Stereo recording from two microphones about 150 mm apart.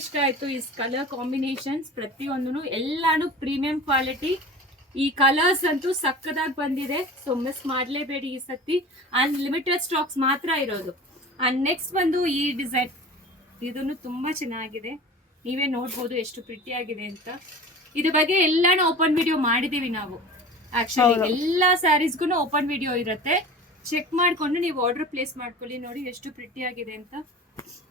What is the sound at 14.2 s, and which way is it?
A woman's voice, 55° right (ahead or behind).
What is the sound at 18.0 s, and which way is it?
A woman's voice, 50° right (ahead or behind).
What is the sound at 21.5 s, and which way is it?
A woman's voice, 50° right (ahead or behind).